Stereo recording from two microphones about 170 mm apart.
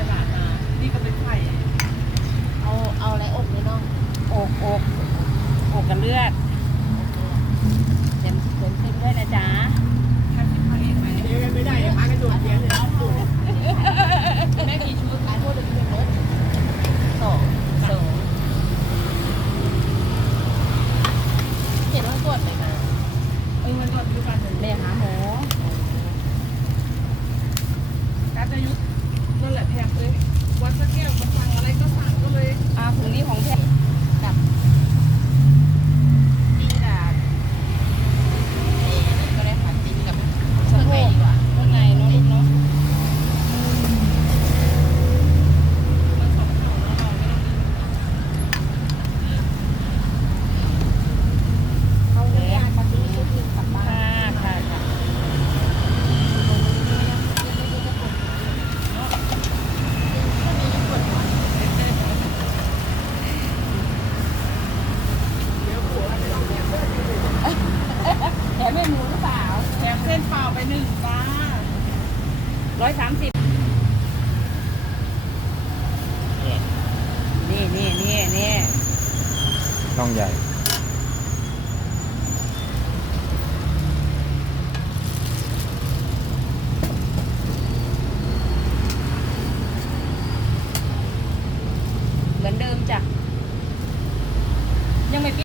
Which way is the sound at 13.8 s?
40° right (ahead or behind).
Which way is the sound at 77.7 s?
50° right (ahead or behind).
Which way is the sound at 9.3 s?
35° right (ahead or behind).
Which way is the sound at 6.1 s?
40° right (ahead or behind).